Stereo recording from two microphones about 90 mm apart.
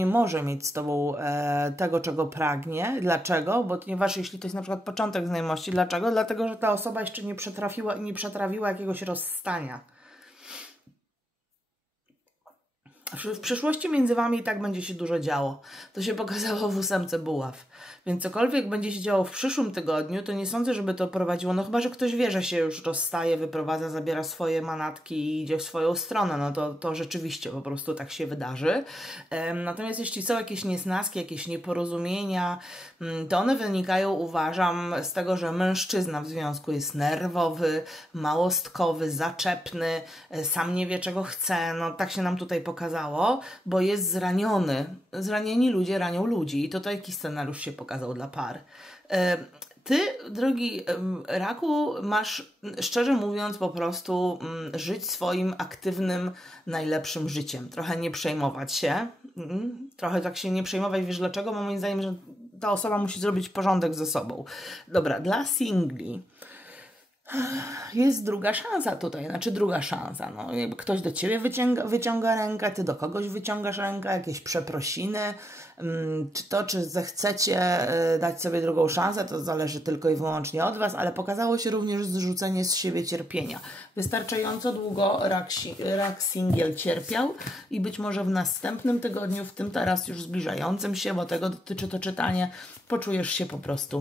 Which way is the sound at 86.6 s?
20° left (ahead or behind).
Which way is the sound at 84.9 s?
60° left (ahead or behind).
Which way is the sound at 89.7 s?
5° left (ahead or behind).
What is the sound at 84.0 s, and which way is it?
Speech, 30° left (ahead or behind).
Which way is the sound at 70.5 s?
15° right (ahead or behind).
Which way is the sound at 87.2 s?
5° left (ahead or behind).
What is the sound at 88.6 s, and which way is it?
Speech, 20° left (ahead or behind).